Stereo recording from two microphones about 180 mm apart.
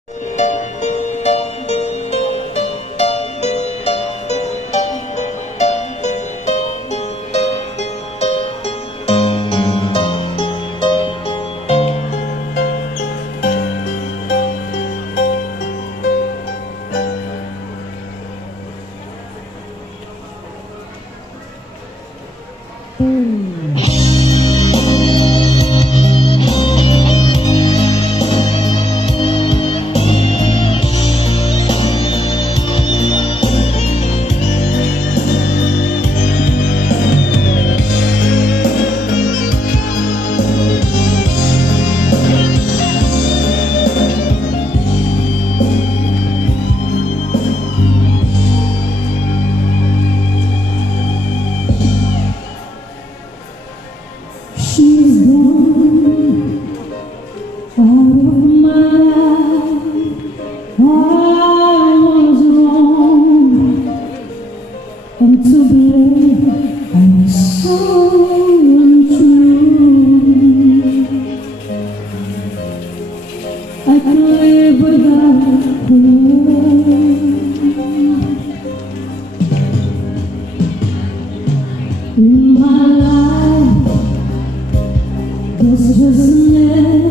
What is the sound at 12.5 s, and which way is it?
Music, 65° left (ahead or behind).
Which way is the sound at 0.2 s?
40° left (ahead or behind).